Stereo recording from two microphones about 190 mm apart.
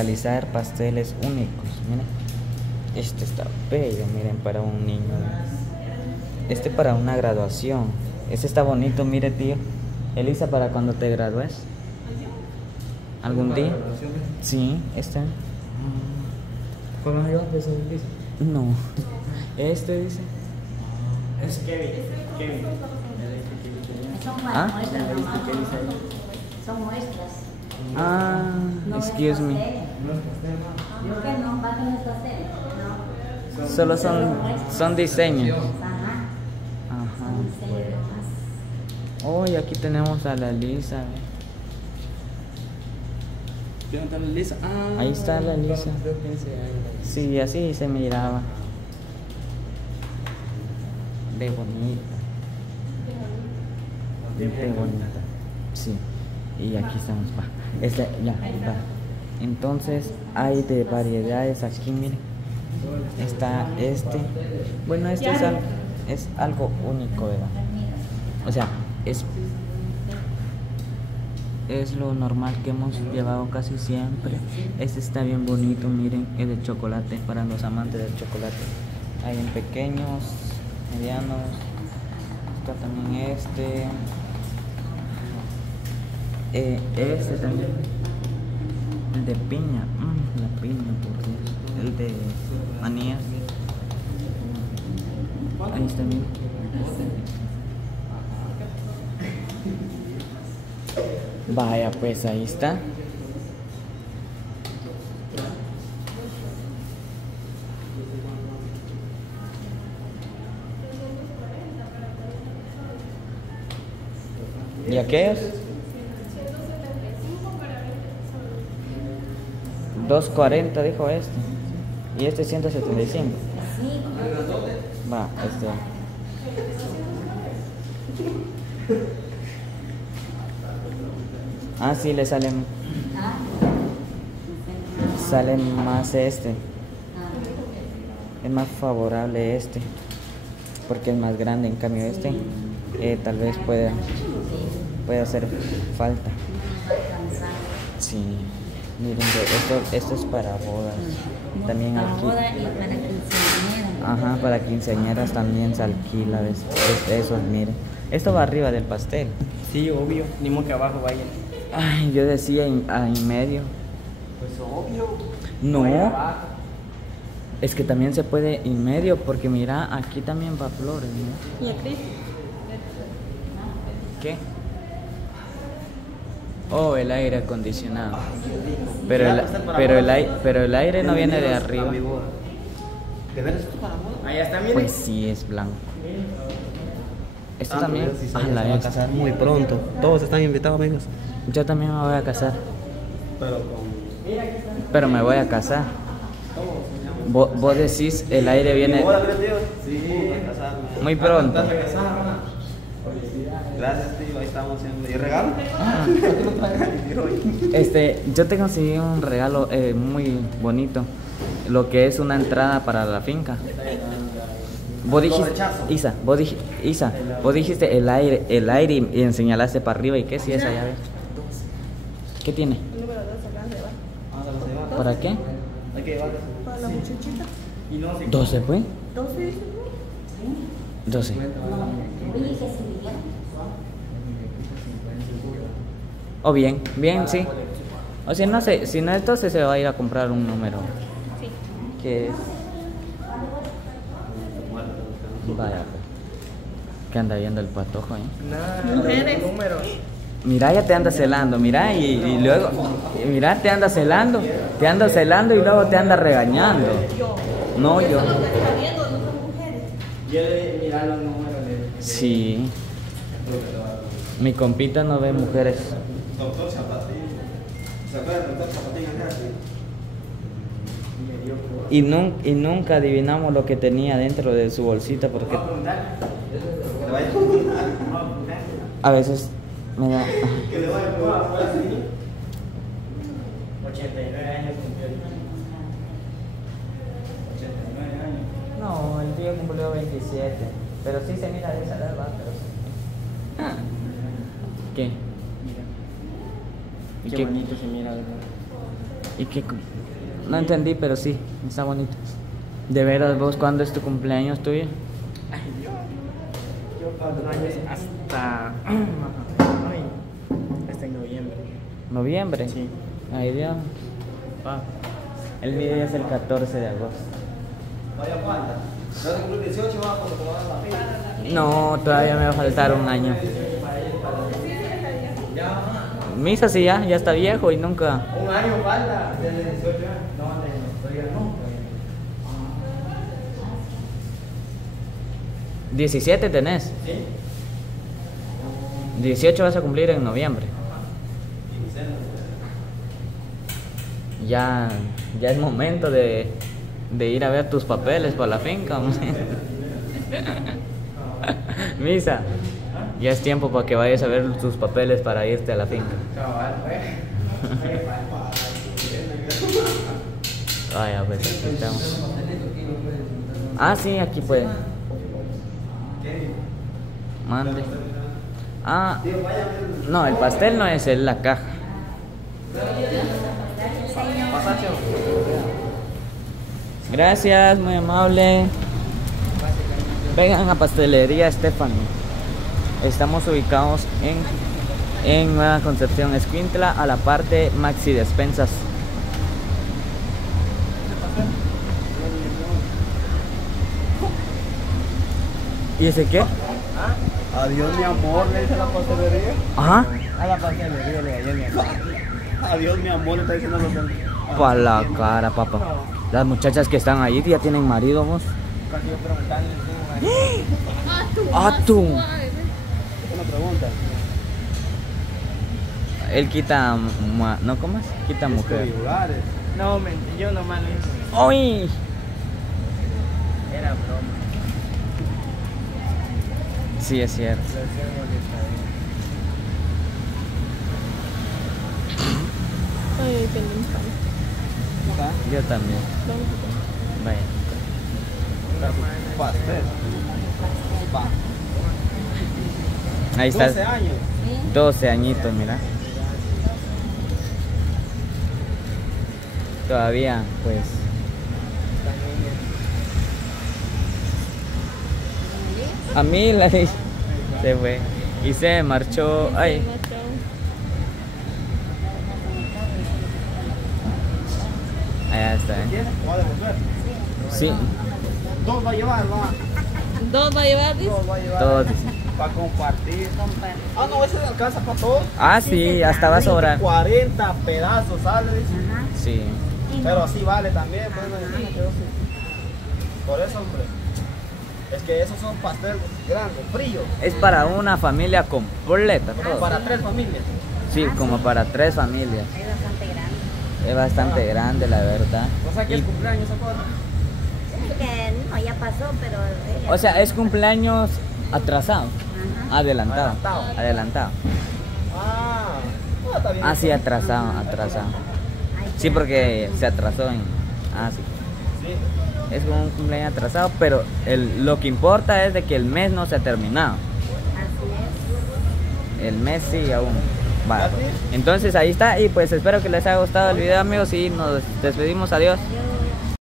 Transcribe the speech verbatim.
Realizar pasteles únicos. Miren, este está bello, miren, para un niño. Este para una graduación. Este está bonito, mire, tío. Elisa, ¿para cuando te gradúes? ¿Algún día? Sí, este. ¿Cuál más llevas de eso, Elisa? No, este dice. Es Kevin. Kevin. Son ¿Ah? muestras, son muestras. Ah, no excuse me. Yo que no, va con estos pasteles. No. Solo son, son diseños. Ajá. Ajá. Oh, y aquí tenemos a la Lisa. ¿Dónde está la Lisa? Ah, ahí está la Lisa. Sí, así se miraba. De bonita. De bonita. Sí. Y aquí estamos. Va. Este, ya, va. Entonces hay de variedades aquí, miren. Está este. Bueno, este es algo, es algo único, ¿verdad? O sea, es es lo normal que hemos llevado casi siempre. Este está bien bonito, miren, es de chocolate para los amantes del chocolate. Hay en pequeños, medianos. Está también este. Eh, este también. El de piña. Mm, la piña, por Dios. El de manías. Ahí está, miren. Vaya, pues ahí está. ¿Y aquellos? dos cuarenta dijo este. Y este ciento setenta y cinco. Va, este. Ah, sí, le salen. Sale más este. Es más favorable este. Porque es más grande. En cambio este eh, tal vez pueda, pueda hacer falta. Sí. Miren, esto, esto es para bodas. También para aquí. Boda y para quinceañeras. Ajá, para quinceañeras también se alquila. ¿Ves? Eso, miren. Esto va arriba del pastel. Sí, obvio. Ni modo que abajo vaya. Ay, yo decía en, en medio. Pues obvio. No. Es que también se puede en medio, porque mira, aquí también va flores, ¿no? ¿Y aquí? ¿Qué? Oh, el aire acondicionado. Pero el, pero el, aire, pero el aire no viene de arriba. ¿De veras esto para boda? Ahí está, miren. Pues sí, es blanco. Esto ah, también. Si ah, la va a casar muy pronto. Todos están invitados, amigos. Yo también me voy a casar. Pero con... Pero me voy a casar. Vos, vos decís el aire viene. Sí, a casarme. Muy pronto. Gracias, tío, ahí estamos haciendo. ¿Y regalo? Ah. Este, yo te conseguí un regalo eh, muy bonito. Lo que es una entrada para la finca. Vos dijiste, Isa, vos dijiste, Isa, vos dijiste el aire, el aire y, y señalaste para arriba. ¿Y qué si esa llave? ¿Qué tiene? El número dos, acá se va. ¿Para qué? Hay que llevarlo. Para la muchachita. ¿doce fue? doce. doce. O bien, bien, sí. O si no, se, si no, entonces se va a ir a comprar un número. Sí. Que es... Vaya, que anda viendo el patojo, ¿eh? No, mujeres. Números. Mira, ya te anda celando, mira, y, y luego, y mira, te anda celando, te anda celando y luego te anda regañando. No, yo. Mira los números. Sí. Mi compita no ve mujeres. Doctor Zapatín. ¿Se acuerda del doctor Zapatín acá? Y, nun, y nunca adivinamos lo que tenía dentro de su bolsita porque a veces me da... ochenta y nueve años cumplió. ochenta y nueve años. No, el tío cumplió veintisiete. Pero sí se mira de esa edad, ¿va? Pero sí. Ah. ¿Qué? Mira. ¿Y qué, qué bonito se mira, ¿verdad? ¿Y qué? No entendí, pero sí, está bonito. ¿De veras vos cuándo es tu cumpleaños tuyo? Ay, yo, yo cuatro años hasta... Ay, hasta en noviembre. ¿Noviembre? Sí. Ay, Dios. Pa. El mío es el catorce de agosto. Vaya, ¿cuánto? ¿No te cumple dieciocho va cuando te vas a la fecha? No, todavía me va a faltar un año. Misa sí ya, ya está viejo y nunca... Un año falta, desde dieciocho años. No, todavía no. ¿diecisiete tenés? Sí. dieciocho vas a cumplir en noviembre. Ya, ya es momento de, de ir a ver tus papeles para la finca. Misa, ya es tiempo para que vayas a ver tus papeles para irte a la finca. Vaya, pues aquí estamos. Ah, sí, aquí puede. Mande. Ah, no, el pastel no es, es la caja. Gracias, muy amable. Vengan a Pastelería Stephanie. Estamos ubicados en, en Nueva Concepción, Escuintla, a la parte Maxi Despensas. ¿Y ese qué? Adiós, mi amor, le dice a la pastelería. Ajá. A la pastelería le dice mi amor. Adiós, mi amor, le está diciendo a los demás. Pa' la cara, papá. Las muchachas que están allí ya tienen marido, vos. ¡Ah, tú! Una pregunta. Él quita... ¿No comas? Quita mujer. No, yo nomás lo hice. ¡Uy! Era broma. Sí, es cierto. Ay, tenemos pan. Yo también. Vaya. Pastel. Ahí está. doce años. doce añitos, mira. Todavía, pues. A mí la se fue y se marchó. Ay. Allá está, ¿eh? Sí. Dos va a llevar, va. Dos va a llevar, dice. Dos va a llevar. Todos. Para compartir. Ah, no, ese le alcanza para todos. Ah, sí, hasta va a sobrar. cuarenta pedazos sale, dice. Sí. Pero así vale también. Por eso, hombre. Es que esos son pasteles grandes, fríos. Es para una familia completa. Todo. Para tres familias. Sí, como para tres familias. Es bastante grande. Es bastante ah. grande, la verdad. O sea, que es cumpleaños esa cosa. Es que no, ya pasó, pero... O sea, es cumpleaños atrasado. Ajá. Adelantado. Adelantado. Adelantado. Ah, oh, está bien. Ah, sí, atrasado, atrasado. Sí, porque se atrasó en... Ah, sí. Sí. Es como un cumpleaños atrasado, pero el, lo que importa es de que el mes no se ha terminado. Así es. El mes sí aún va. Entonces ahí está, y pues espero que les haya gustado el video, amigos, y nos despedimos. Adiós.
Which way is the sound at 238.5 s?
10° right (ahead or behind).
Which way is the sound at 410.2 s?
15° right (ahead or behind).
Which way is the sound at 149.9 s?
Centre (ahead or behind).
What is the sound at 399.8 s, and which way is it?
Speech, 10° left (ahead or behind).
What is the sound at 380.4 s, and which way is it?
Speech, 25° right (ahead or behind).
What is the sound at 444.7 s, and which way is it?
Speech, 10° left (ahead or behind).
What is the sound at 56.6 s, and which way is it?
A woman's voice, 10° left (ahead or behind).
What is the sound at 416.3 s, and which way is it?
Speech, centre (ahead or behind).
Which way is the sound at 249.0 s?
70° left (ahead or behind).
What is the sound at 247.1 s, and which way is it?
A man's voice, 10° right (ahead or behind).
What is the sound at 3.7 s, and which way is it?
Speech, centre (ahead or behind).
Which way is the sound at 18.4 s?
15° right (ahead or behind).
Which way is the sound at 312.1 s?
10° right (ahead or behind).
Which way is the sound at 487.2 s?
15° left (ahead or behind).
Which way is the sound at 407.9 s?
25° right (ahead or behind).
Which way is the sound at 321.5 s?
10° left (ahead or behind).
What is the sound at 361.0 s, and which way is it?
A man's voice, centre (ahead or behind).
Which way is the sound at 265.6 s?
10° right (ahead or behind).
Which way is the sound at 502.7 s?
25° left (ahead or behind).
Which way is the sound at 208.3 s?
15° right (ahead or behind).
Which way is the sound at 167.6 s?
10° right (ahead or behind).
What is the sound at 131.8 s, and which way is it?
Speech, 10° right (ahead or behind).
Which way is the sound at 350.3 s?
Centre (ahead or behind).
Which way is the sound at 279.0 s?
20° right (ahead or behind).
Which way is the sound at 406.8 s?
5° right (ahead or behind).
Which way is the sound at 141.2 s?
30° right (ahead or behind).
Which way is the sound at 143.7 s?
20° right (ahead or behind).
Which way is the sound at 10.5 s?
25° left (ahead or behind).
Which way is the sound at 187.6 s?
5° left (ahead or behind).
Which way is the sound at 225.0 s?
25° left (ahead or behind).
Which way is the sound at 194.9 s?
5° right (ahead or behind).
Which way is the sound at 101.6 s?
10° left (ahead or behind).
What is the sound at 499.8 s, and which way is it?
Speech, 20° left (ahead or behind).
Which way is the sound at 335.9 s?
5° left (ahead or behind).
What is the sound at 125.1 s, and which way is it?
Speech, 10° right (ahead or behind).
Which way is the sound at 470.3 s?
35° right (ahead or behind).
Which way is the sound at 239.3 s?
10° left (ahead or behind).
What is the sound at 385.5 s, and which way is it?
Speech, 10° right (ahead or behind).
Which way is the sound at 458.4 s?
5° right (ahead or behind).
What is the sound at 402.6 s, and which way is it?
Speech, 45° left (ahead or behind).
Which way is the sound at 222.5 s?
25° left (ahead or behind).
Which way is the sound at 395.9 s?
10° left (ahead or behind).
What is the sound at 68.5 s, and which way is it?
Speech, centre (ahead or behind).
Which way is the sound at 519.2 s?
10° left (ahead or behind).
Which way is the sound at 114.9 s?
Centre (ahead or behind).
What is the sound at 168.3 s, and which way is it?
A man's voice, 5° left (ahead or behind).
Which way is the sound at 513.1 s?
10° left (ahead or behind).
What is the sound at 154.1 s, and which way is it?
Speech, 10° left (ahead or behind).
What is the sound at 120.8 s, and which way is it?
Speech, 10° right (ahead or behind).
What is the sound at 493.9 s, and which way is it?
Speech, 15° left (ahead or behind).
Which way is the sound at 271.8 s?
35° right (ahead or behind).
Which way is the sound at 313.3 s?
25° left (ahead or behind).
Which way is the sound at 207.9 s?
30° right (ahead or behind).